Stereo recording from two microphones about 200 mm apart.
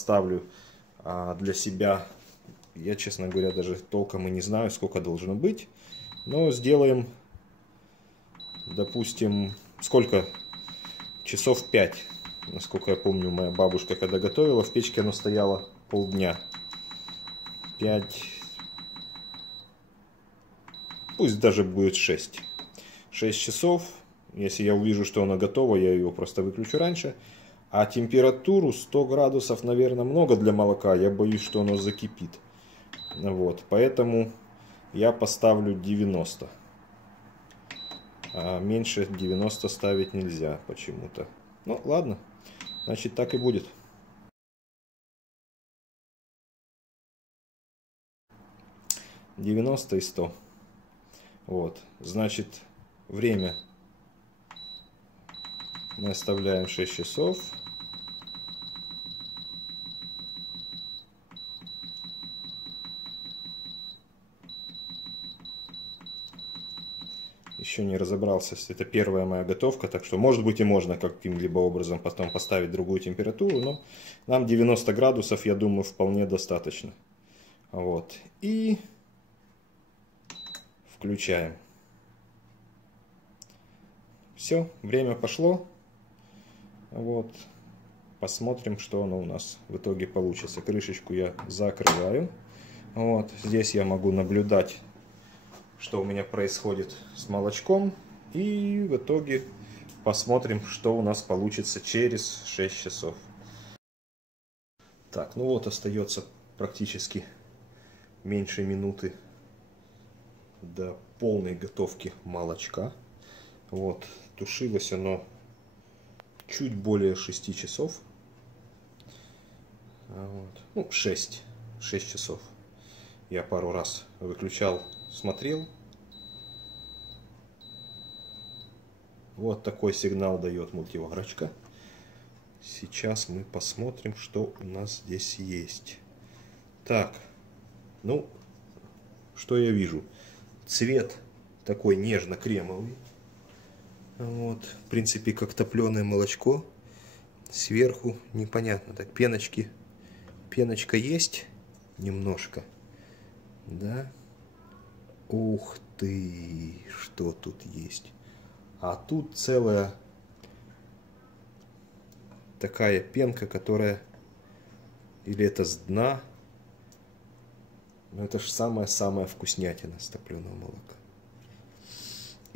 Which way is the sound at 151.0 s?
45° left (ahead or behind).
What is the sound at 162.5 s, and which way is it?
Speech, 45° left (ahead or behind).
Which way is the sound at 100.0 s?
20° right (ahead or behind).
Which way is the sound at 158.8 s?
25° left (ahead or behind).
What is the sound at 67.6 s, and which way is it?
Speech, 35° left (ahead or behind).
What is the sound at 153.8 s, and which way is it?
Speech, 50° left (ahead or behind).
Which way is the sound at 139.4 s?
30° right (ahead or behind).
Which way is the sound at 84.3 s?
40° left (ahead or behind).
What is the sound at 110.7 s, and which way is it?
Speech, 35° right (ahead or behind).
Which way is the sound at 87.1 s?
35° left (ahead or behind).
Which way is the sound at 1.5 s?
35° left (ahead or behind).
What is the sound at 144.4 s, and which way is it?
Speech, 45° left (ahead or behind).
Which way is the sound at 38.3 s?
40° left (ahead or behind).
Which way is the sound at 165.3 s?
45° left (ahead or behind).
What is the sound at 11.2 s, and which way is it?
Speech, 40° left (ahead or behind).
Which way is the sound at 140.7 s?
50° right (ahead or behind).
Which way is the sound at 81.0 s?
40° left (ahead or behind).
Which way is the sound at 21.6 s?
35° left (ahead or behind).